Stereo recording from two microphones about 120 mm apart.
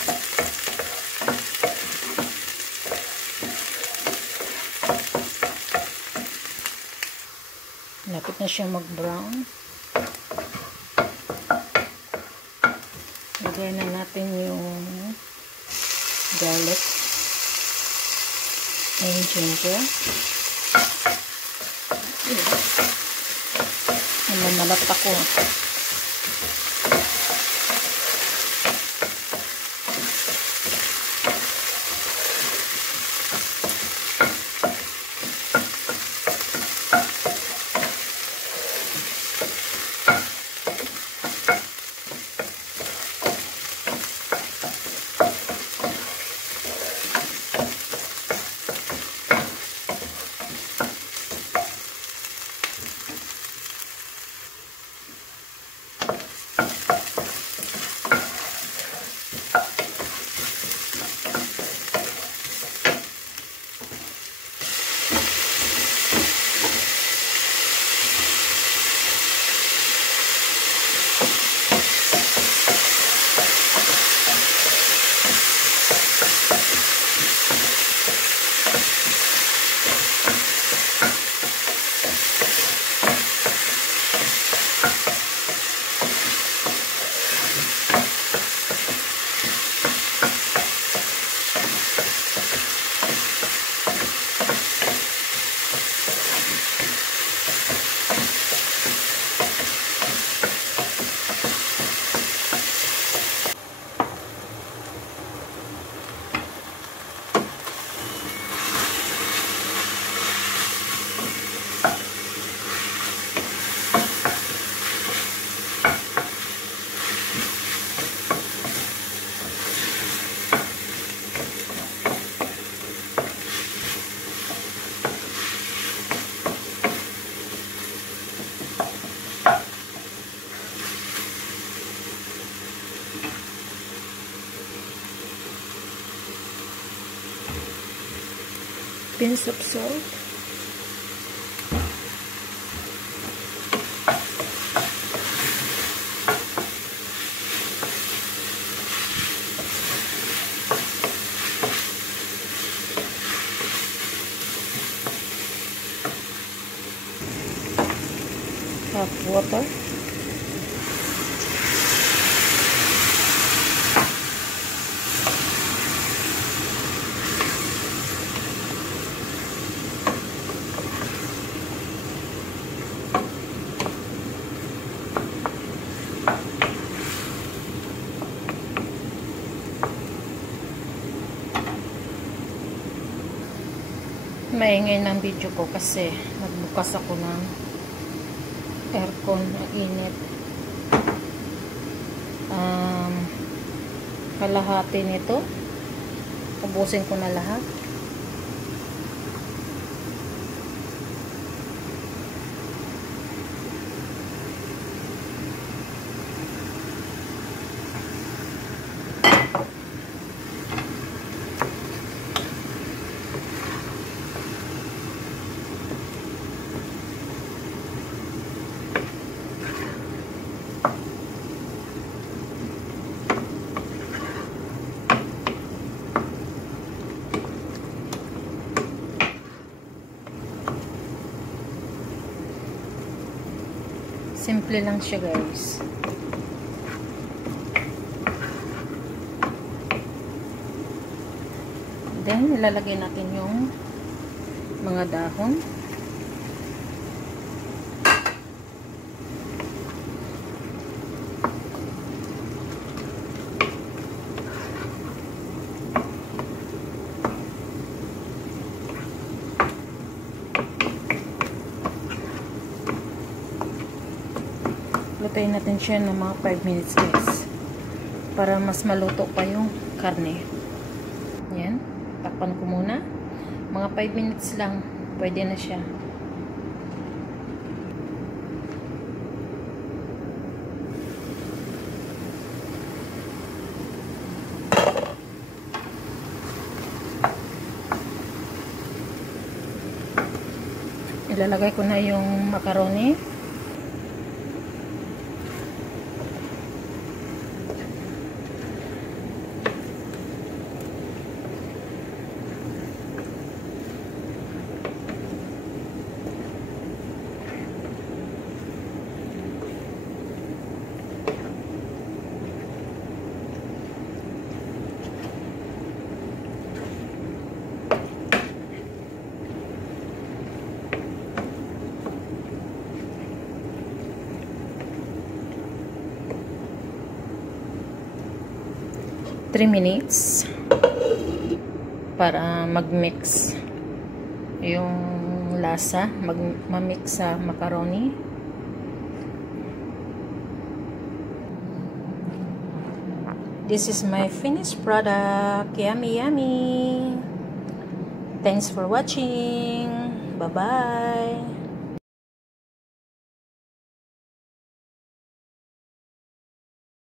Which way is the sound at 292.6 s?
5° right (ahead or behind).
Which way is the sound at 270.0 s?
5° right (ahead or behind).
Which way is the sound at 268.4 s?
20° right (ahead or behind).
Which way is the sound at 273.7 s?
5° right (ahead or behind).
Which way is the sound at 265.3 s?
20° right (ahead or behind).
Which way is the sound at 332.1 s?
10° right (ahead or behind).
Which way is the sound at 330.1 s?
Centre (ahead or behind).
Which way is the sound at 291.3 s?
25° right (ahead or behind).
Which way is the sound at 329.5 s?
10° right (ahead or behind).